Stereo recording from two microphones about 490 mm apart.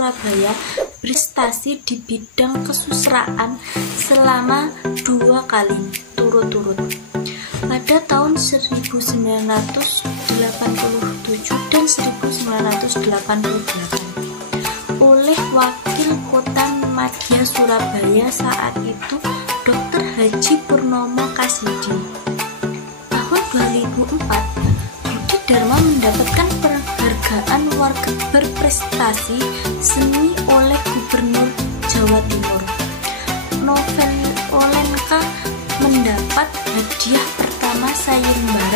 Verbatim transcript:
Surabaya prestasi di bidang kesusastraan selama dua kali turut-turut. Pada tahun seribu sembilan ratus delapan puluh tujuh dan seribu sembilan ratus delapan puluh delapan oleh Wakil Kota Madya Surabaya saat itu Doktor Haji Purnomo Kasidi. Tahun dua ribu empat Budi Dharma mendapatkan penghargaan warga berprestasi seni oleh Gubernur Jawa Timur. Novel Olenka mendapat hadiah pertama sayembara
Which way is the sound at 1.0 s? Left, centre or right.
Right.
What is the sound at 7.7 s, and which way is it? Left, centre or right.
Speech, right.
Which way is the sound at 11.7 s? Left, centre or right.
Right.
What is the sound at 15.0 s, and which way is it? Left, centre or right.
Music, right.